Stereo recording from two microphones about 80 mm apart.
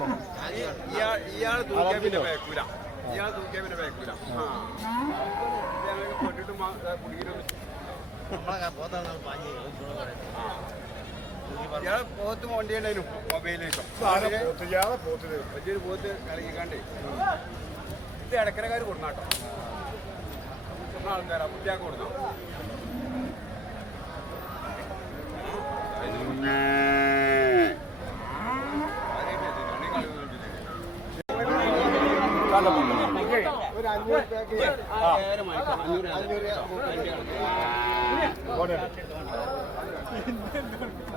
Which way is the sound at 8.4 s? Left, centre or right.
Centre.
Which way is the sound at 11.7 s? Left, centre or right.
Centre.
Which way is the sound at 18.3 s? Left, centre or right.
Centre.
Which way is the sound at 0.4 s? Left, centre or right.
Centre.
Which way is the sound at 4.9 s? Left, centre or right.
Left.